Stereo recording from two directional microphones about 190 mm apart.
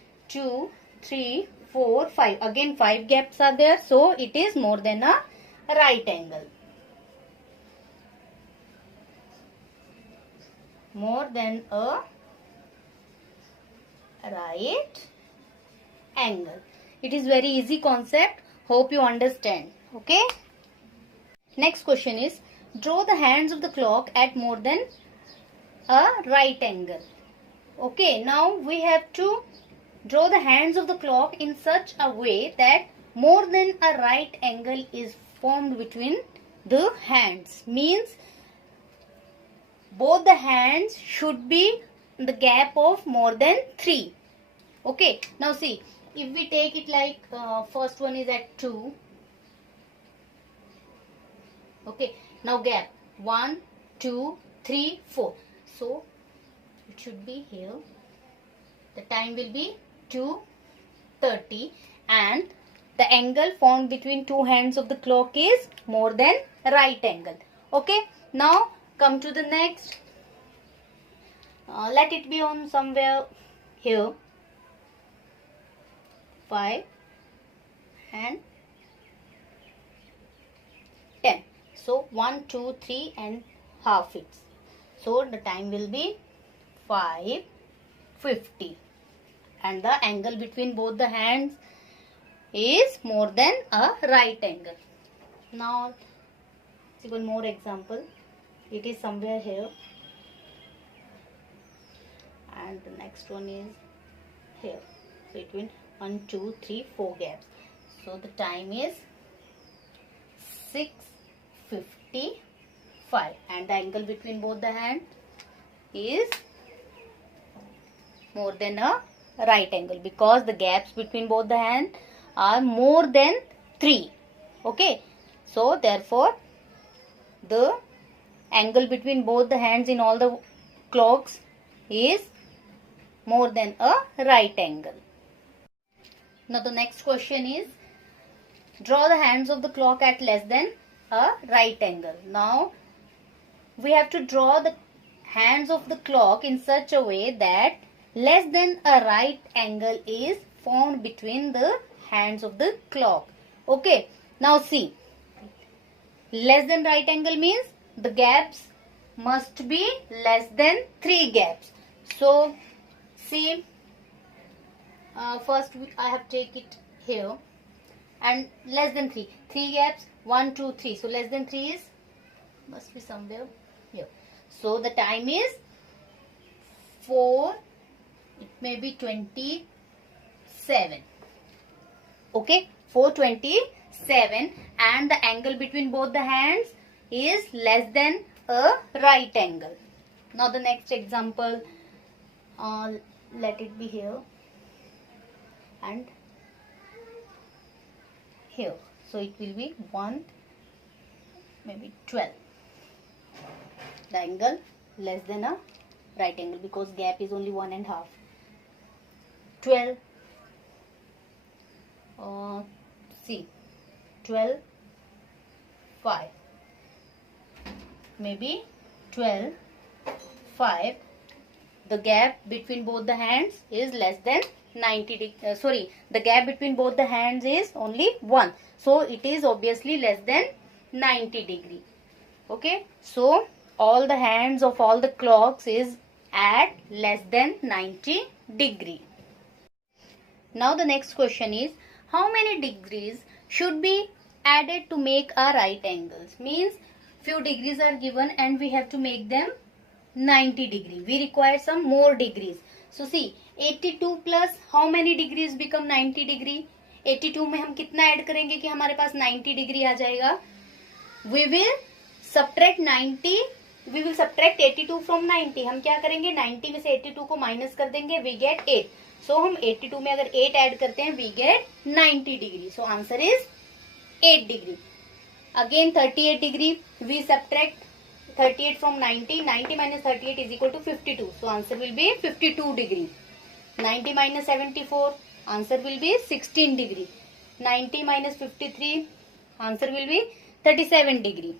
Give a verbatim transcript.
two, three, four, five. Again five gaps are there. So it is more than a right angle. More than a right angle. It is very easy concept. Hope you understand. Okay. Next question is, draw the hands of the clock at more than a right angle. Okay, now we have to draw the hands of the clock in such a way that more than a right angle is formed between the hands. Means both the hands should be in the gap of more than three. Okay, now see, if we take it like uh, first one is at two. Okay, now gap one, two, three, four. So it should be here. The time will be two thirty and the angle formed between two hands of the clock is more than right angle. Okay, now come to the next. Uh, let it be on somewhere here. five and ten. So one, two, three and half it. So the time will be five fifty and the angle between both the hands is more than a right angle. Now see one more example. It is somewhere here and the next one is here between one, two, three, four gaps. So the time is six fifty-five and the angle between both the hands is more than a right angle because the gaps between both the hands are more than three. Okay, so therefore the angle between both the hands in all the clocks is more than a right angle. Now the next question is, draw the hands of the clock at less than a right angle. Now we have to draw the hands of the clock in such a way that less than a right angle is formed between the hands of the clock. Okay, now see, less than right angle means the gaps must be less than three gaps. So see, uh, first I have take it here and less than three. Three gaps, one, two, three. So less than three is must be somewhere here. So the time is four. It may be twenty-seven. Okay, four twenty-seven and the angle between both the hands is less than a right angle. Now the next example, uh, let it be here and here. So it will be one, maybe twelve. The angle less than a right angle because gap is only one and a half. twelve. Uh, see, twelve, five. Maybe twelve, five. The gap between both the hands is less than ninety. Uh, sorry, the gap between both the hands is only one. So it is obviously less than ninety degree. Okay. So all the hands of all the clocks is at less than ninety degree. Now the next question is, how many degrees should be added to make a right angles? Means few degrees are given and we have to make them ninety degree. We require some more degrees. So see, eighty-two plus how many degrees become ninety degree? eighty-two में हम कितना add करेंगे कि हमारे पास ninety degree आ जाएगा? We will subtract ninety. We will subtract eighty-two from ninety. हम क्या करेंगे? ninety में से eighty-two को माइनस कर देंगे. We get eight. So हम eighty-two में अगर eight ऐड करते हैं, we get ninety degree. So answer is eight degree. Again thirty-eight degree. We subtract thirty-eight from ninety. ninety minus thirty-eight is equal to fifty-two. So answer will be fifty-two degree. ninety minus seventy-four. Answer will be sixteen degree. ninety minus fifty-three. Answer will be thirty-seven degree.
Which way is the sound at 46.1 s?
20° right (ahead or behind).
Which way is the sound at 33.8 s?
35° right (ahead or behind).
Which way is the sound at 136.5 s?
40° right (ahead or behind).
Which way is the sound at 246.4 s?
40° left (ahead or behind).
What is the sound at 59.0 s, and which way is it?
A woman's voice, 20° right (ahead or behind).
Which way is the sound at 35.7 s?
35° right (ahead or behind).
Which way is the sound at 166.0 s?
15° right (ahead or behind).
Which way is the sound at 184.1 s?
Centre (ahead or behind).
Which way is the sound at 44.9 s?
35° right (ahead or behind).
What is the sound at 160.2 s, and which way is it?
Speech, 5° left (ahead or behind).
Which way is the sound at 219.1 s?
15° left (ahead or behind).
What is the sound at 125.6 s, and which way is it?
Speech, 5° left (ahead or behind).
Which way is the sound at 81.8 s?
30° left (ahead or behind).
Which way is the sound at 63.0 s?
30° right (ahead or behind).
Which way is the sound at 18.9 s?
30° left (ahead or behind).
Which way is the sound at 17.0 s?
45° left (ahead or behind).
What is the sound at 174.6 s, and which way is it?
A woman's voice, 35° right (ahead or behind).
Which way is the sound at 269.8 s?
35° left (ahead or behind).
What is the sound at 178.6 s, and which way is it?
A woman's voice, 20° right (ahead or behind).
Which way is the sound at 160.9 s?
10° right (ahead or behind).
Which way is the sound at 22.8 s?
30° right (ahead or behind).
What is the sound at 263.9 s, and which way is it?
A woman's voice, 45° left (ahead or behind).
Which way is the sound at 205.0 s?
30° left (ahead or behind).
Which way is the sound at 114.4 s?
50° left (ahead or behind).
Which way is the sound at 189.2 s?
40° left (ahead or behind).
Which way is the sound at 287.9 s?
45° left (ahead or behind).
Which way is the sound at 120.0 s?
Centre (ahead or behind).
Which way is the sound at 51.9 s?
20° right (ahead or behind).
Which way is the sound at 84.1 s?
40° left (ahead or behind).